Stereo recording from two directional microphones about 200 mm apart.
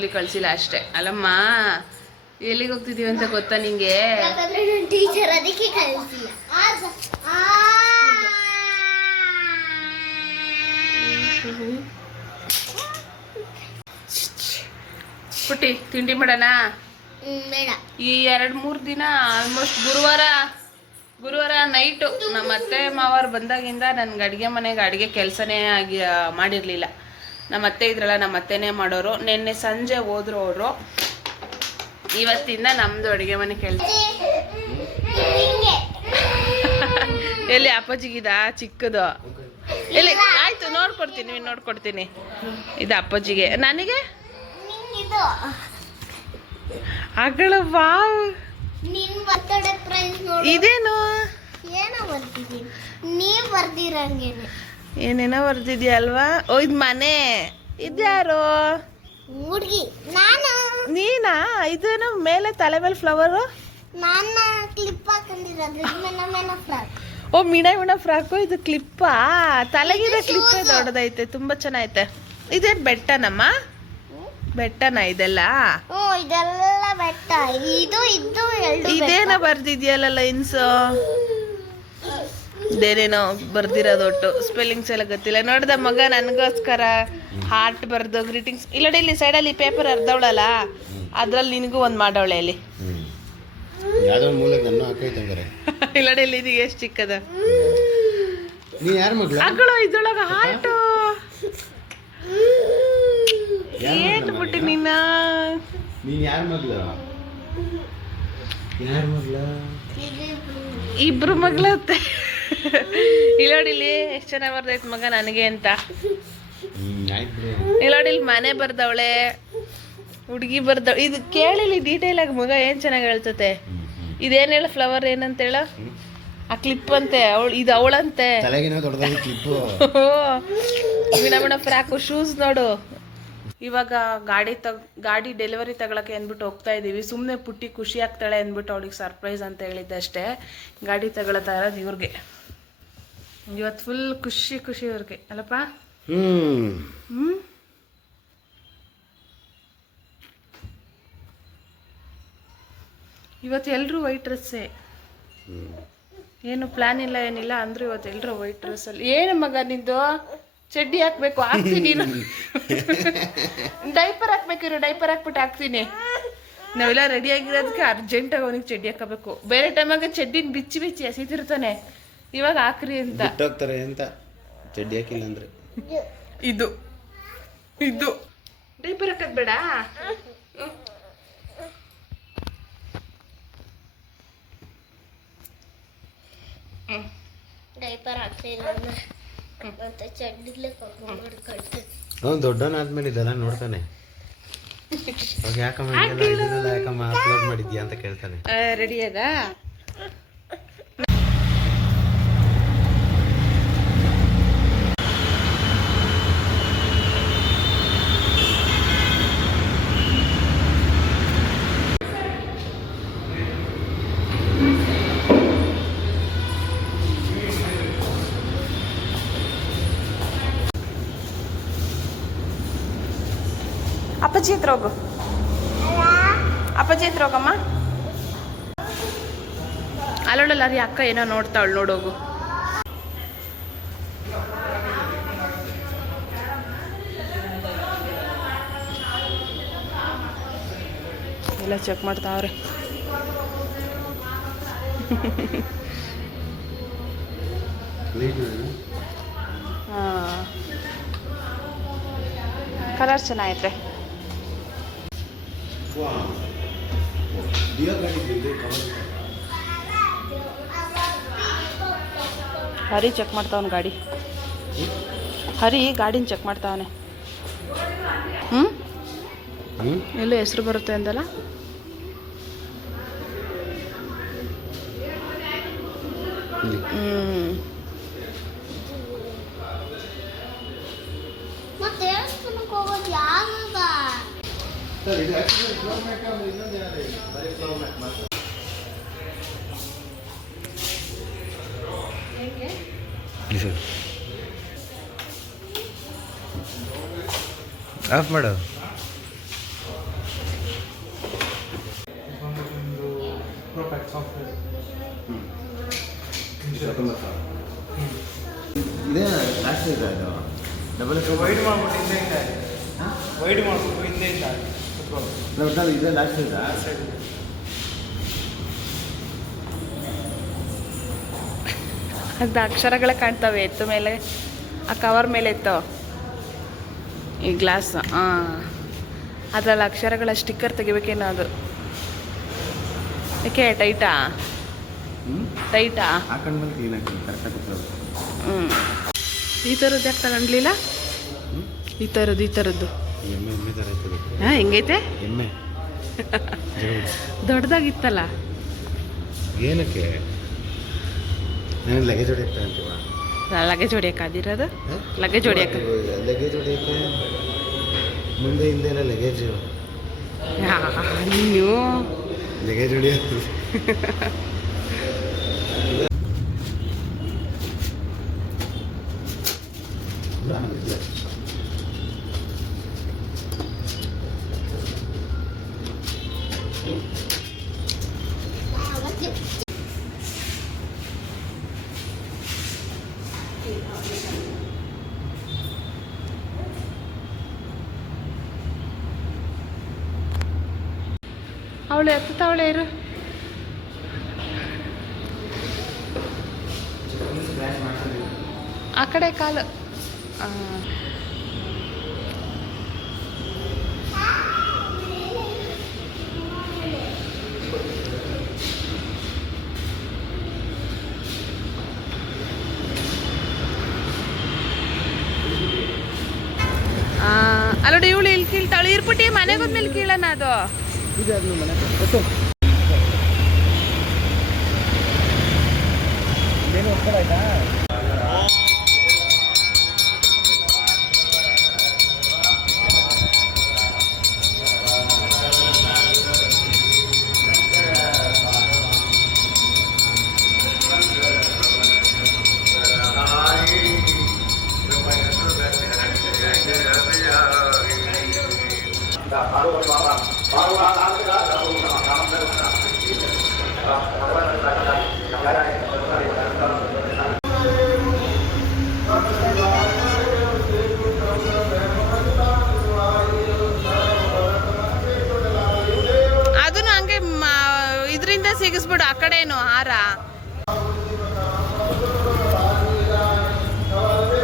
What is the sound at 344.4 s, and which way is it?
Speech, 5° right (ahead or behind).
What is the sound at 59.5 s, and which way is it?
A child's voice, 30° right (ahead or behind).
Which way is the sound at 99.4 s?
Centre (ahead or behind).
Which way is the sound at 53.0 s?
20° right (ahead or behind).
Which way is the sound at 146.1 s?
20° right (ahead or behind).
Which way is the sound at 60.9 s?
Centre (ahead or behind).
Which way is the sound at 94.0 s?
55° right (ahead or behind).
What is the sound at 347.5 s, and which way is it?
Speech, 15° left (ahead or behind).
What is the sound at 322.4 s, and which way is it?
Speech, 5° right (ahead or behind).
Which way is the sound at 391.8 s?
15° left (ahead or behind).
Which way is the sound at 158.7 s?
15° right (ahead or behind).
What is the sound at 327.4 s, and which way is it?
Speech, 5° right (ahead or behind).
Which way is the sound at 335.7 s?
Centre (ahead or behind).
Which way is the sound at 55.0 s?
Centre (ahead or behind).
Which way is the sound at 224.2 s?
Centre (ahead or behind).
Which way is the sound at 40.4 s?
5° right (ahead or behind).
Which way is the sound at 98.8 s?
55° right (ahead or behind).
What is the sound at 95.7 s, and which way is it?
A woman's voice, centre (ahead or behind).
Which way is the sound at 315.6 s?
20° right (ahead or behind).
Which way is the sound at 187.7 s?
65° right (ahead or behind).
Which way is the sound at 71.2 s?
5° right (ahead or behind).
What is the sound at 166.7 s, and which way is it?
A woman's voice, 15° right (ahead or behind).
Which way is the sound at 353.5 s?
10° right (ahead or behind).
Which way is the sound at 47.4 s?
10° right (ahead or behind).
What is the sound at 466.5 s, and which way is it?
Music, centre (ahead or behind).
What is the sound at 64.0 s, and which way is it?
A child's voice, 25° right (ahead or behind).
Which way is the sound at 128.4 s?
55° right (ahead or behind).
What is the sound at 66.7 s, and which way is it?
A child's voice, 20° right (ahead or behind).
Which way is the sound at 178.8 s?
25° right (ahead or behind).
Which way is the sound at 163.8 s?
5° right (ahead or behind).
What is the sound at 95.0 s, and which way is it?
Speech, 50° right (ahead or behind).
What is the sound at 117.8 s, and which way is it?
A woman's voice, centre (ahead or behind).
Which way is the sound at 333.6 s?
Centre (ahead or behind).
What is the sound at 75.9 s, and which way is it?
A child's voice, 10° right (ahead or behind).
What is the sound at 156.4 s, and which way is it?
A woman's voice, 5° left (ahead or behind).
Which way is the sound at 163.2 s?
45° right (ahead or behind).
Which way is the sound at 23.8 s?
5° right (ahead or behind).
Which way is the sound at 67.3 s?
Centre (ahead or behind).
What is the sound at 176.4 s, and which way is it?
A woman's voice, 10° right (ahead or behind).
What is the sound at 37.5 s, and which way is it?
Speech, centre (ahead or behind).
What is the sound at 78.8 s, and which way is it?
A man's voice, centre (ahead or behind).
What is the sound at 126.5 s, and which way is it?
A woman's voice, 10° right (ahead or behind).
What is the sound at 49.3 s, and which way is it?
Child singing, 25° right (ahead or behind).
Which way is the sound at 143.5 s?
5° left (ahead or behind).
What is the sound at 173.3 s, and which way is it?
Speech, 40° right (ahead or behind).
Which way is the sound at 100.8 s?
5° right (ahead or behind).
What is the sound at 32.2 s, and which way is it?
Speech, 10° right (ahead or behind).